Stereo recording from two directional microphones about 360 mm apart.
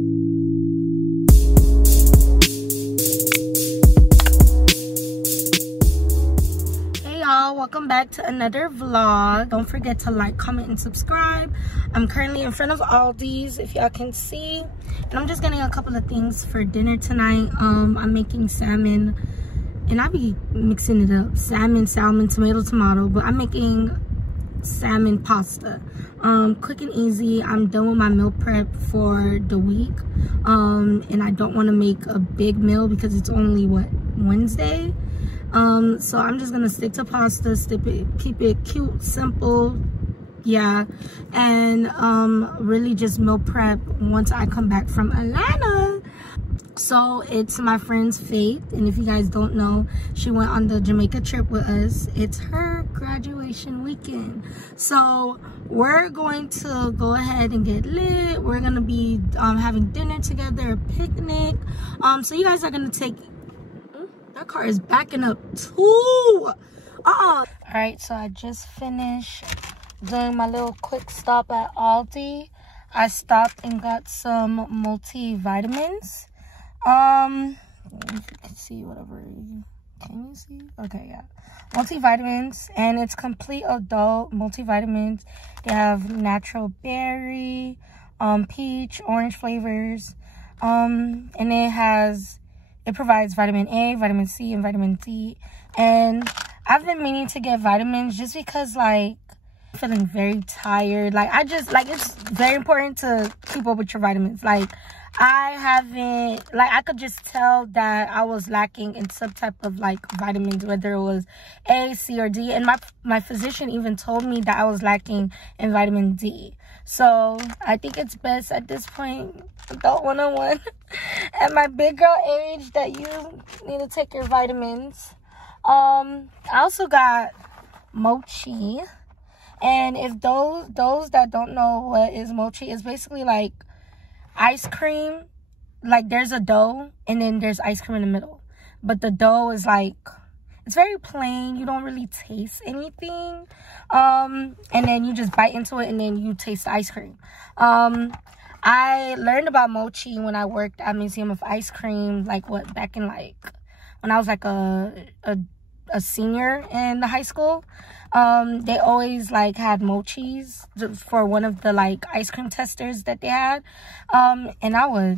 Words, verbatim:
Welcome back to another vlog. Don't forget to like, comment, and subscribe. I'm currently in front of Aldi's, if y'all can see, and I'm just getting a couple of things for dinner tonight. um I'm making salmon, and I be mixing it up, salmon, salmon, tomato, tomato, but I'm making salmon pasta. Um quick and easy. I'm done with my meal prep for the week, um and I don't want to make a big meal because it's only what, Wednesday. Um, so I'm just gonna stick to pasta, stick it, keep it cute, simple, yeah, and um, really just meal prep once I come back from Atlanta. So it's my friend's Faith, and if you guys don't know, she went on the Jamaica trip with us. It's her graduation weekend, so we're going to go ahead and get lit. We're gonna be um, having dinner together, a picnic. Um, so you guys are gonna take. That car is backing up too. Uh-uh. All right, so I just finished doing my little quick stop at Aldi. I stopped and got some multivitamins. Um, if you can see whatever. Can you see? Okay, yeah. Multivitamins, and it's complete adult multivitamins. They have natural berry, um, peach, orange flavors. Um, and it has It provides vitamin A, vitamin C, and vitamin D. And I've been meaning to get vitamins just because, like, I'm feeling very tired. Like, I just, like, it's very important to keep up with your vitamins. Like, I haven't, like, I could just tell that I was lacking in some type of, like, vitamins, whether it was A, C, or D. And my, my physician even told me that I was lacking in vitamin D. So I think it's best at this point, adult one oh one, at my big girl age, that you need to take your vitamins. Um, I also got mochi, and if those those that don't know what is mochi, is basically like ice cream. Like, there's a dough and then there's ice cream in the middle, but the dough is like, it's very plain. You don't really taste anything. Um, and then you just bite into it and then you taste the ice cream. Um, I learned about mochi when I worked at Museum of Ice Cream, like, what, back in, like, when I was, like, a, a, a senior in the high school. Um, they always, like, had mochis for one of the, like, ice cream testers that they had. Um, and I would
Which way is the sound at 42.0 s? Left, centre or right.
Centre.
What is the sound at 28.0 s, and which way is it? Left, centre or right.
Speech, left.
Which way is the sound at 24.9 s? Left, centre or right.
Centre.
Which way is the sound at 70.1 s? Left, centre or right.
Centre.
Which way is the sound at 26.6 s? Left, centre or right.
Centre.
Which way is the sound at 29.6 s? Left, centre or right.
Centre.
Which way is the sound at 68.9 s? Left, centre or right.
Centre.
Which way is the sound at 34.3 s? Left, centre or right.
Centre.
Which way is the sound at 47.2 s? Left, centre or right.
Centre.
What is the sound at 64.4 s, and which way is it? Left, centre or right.
Speech, centre.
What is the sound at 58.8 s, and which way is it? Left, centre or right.
Speech, centre.